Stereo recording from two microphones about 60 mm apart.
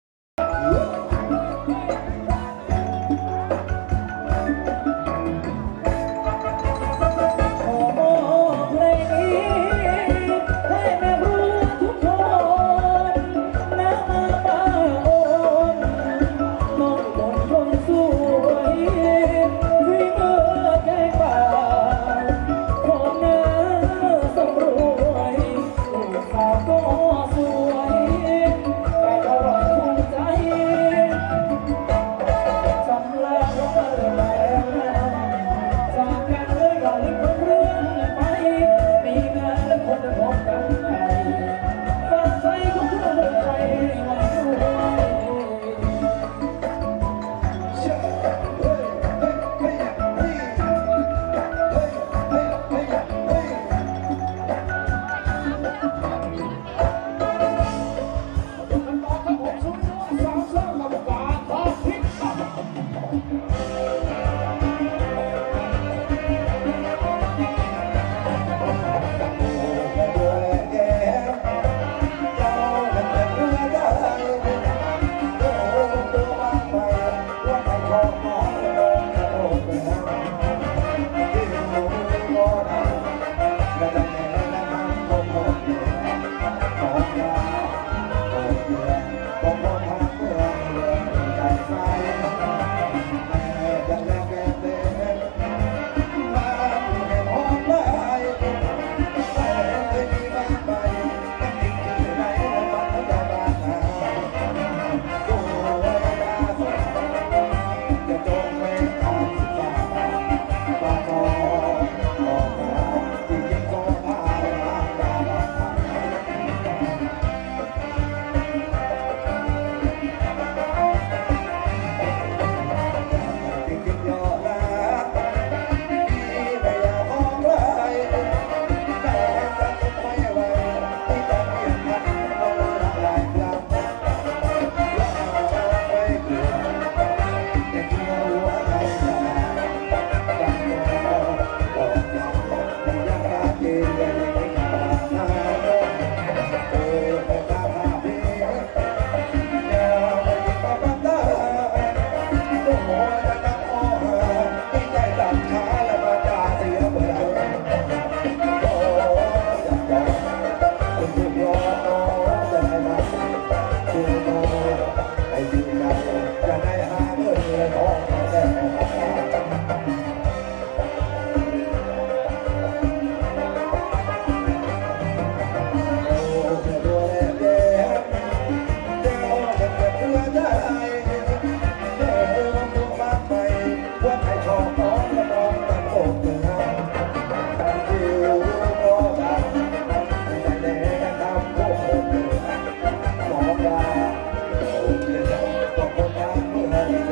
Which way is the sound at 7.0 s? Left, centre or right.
Centre.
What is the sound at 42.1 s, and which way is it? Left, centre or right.
Music, centre.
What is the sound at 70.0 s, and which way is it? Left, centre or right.
Music, centre.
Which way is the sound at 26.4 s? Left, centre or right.
Centre.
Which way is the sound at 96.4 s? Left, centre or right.
Centre.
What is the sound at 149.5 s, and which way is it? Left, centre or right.
Music, centre.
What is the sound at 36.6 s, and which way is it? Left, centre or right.
Music, centre.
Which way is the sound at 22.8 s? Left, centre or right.
Centre.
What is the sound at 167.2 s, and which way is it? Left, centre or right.
Music, centre.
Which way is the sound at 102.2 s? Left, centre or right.
Centre.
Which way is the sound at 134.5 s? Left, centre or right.
Centre.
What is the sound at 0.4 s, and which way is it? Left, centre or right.
Music, centre.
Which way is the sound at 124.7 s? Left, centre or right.
Centre.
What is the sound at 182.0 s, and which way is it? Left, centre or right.
Music, centre.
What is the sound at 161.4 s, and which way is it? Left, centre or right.
Music, centre.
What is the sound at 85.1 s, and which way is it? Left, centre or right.
Music, centre.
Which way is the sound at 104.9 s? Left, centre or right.
Centre.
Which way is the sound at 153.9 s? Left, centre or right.
Centre.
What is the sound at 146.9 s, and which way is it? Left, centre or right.
Music, centre.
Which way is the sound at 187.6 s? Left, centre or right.
Centre.